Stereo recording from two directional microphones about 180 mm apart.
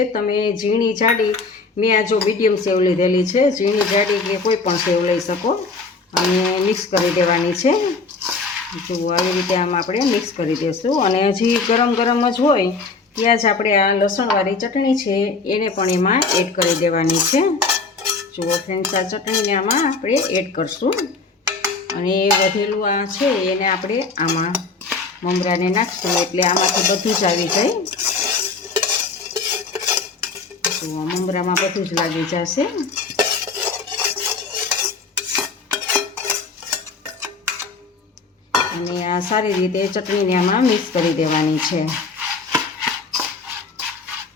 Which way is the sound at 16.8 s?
45° left (ahead or behind).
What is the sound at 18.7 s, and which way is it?
Speech, 40° left (ahead or behind).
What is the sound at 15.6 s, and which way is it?
Speech, 40° left (ahead or behind).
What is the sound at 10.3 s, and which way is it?
Speech, 30° left (ahead or behind).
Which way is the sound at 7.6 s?
35° left (ahead or behind).